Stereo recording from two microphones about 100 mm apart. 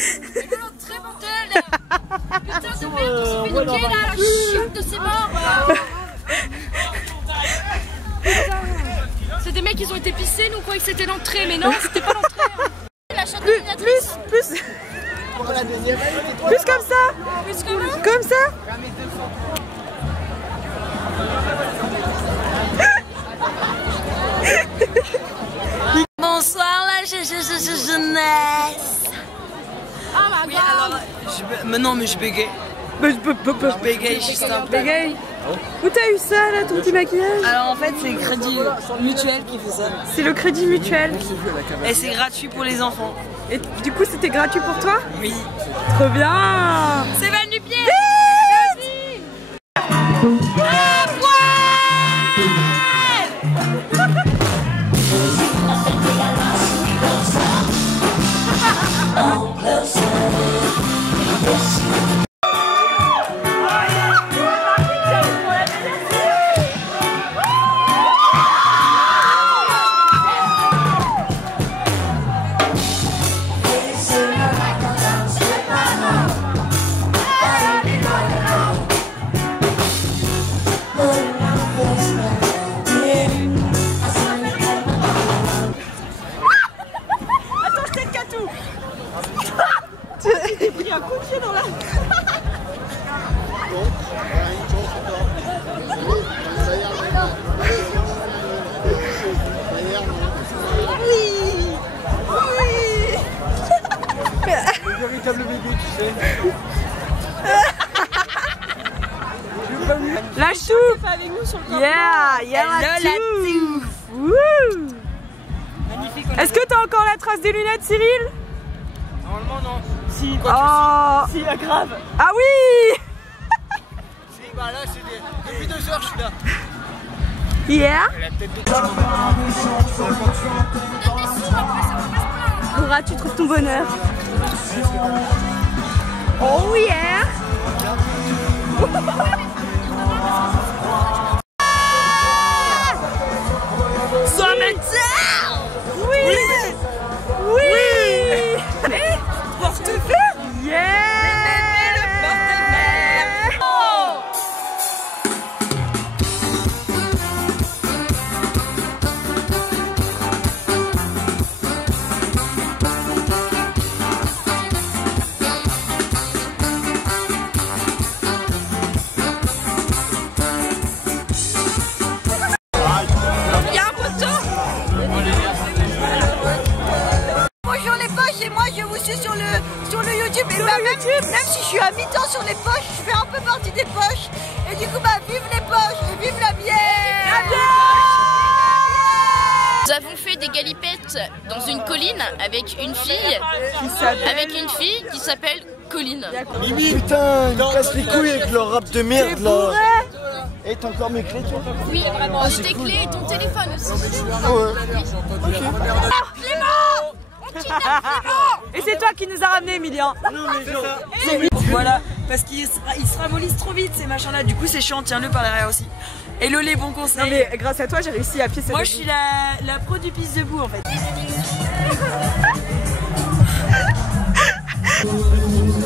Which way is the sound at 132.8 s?
5° left (ahead or behind).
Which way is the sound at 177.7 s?
Centre (ahead or behind).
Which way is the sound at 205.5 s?
35° right (ahead or behind).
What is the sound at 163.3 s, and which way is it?
Music, 30° left (ahead or behind).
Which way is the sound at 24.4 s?
Centre (ahead or behind).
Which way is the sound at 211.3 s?
10° left (ahead or behind).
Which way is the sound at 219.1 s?
25° left (ahead or behind).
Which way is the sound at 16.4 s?
5° right (ahead or behind).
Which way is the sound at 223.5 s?
Centre (ahead or behind).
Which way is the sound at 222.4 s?
15° right (ahead or behind).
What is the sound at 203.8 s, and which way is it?
Speech, 40° right (ahead or behind).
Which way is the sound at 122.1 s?
Centre (ahead or behind).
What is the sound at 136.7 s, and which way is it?
Music, centre (ahead or behind).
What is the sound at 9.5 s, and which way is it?
Speech, 10° left (ahead or behind).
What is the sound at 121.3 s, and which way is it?
Speech, 25° right (ahead or behind).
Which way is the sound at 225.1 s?
25° right (ahead or behind).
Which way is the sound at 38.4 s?
45° right (ahead or behind).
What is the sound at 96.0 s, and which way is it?
Chatter, 40° right (ahead or behind).